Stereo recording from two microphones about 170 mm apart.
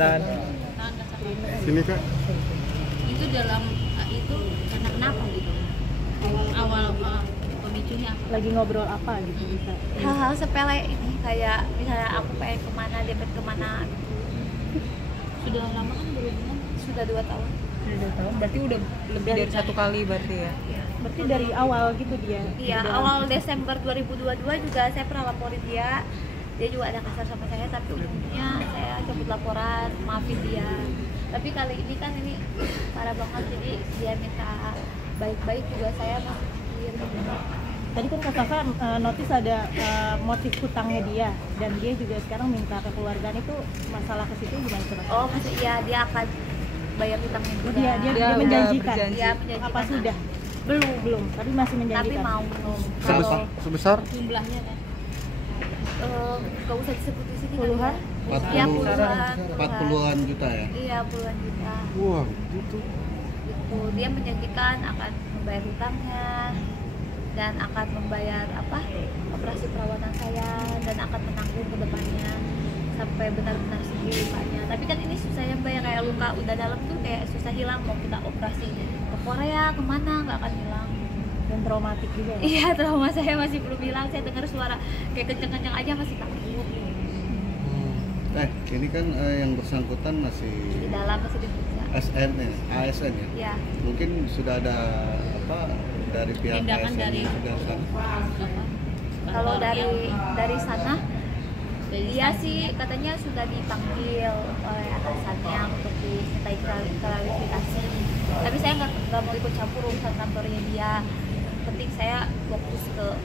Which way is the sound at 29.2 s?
10° right (ahead or behind).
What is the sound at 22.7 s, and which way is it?
A woman's voice, 10° right (ahead or behind).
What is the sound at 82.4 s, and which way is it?
A woman's voice, centre (ahead or behind).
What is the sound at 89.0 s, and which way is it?
Speech, 70° right (ahead or behind).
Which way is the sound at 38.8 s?
5° left (ahead or behind).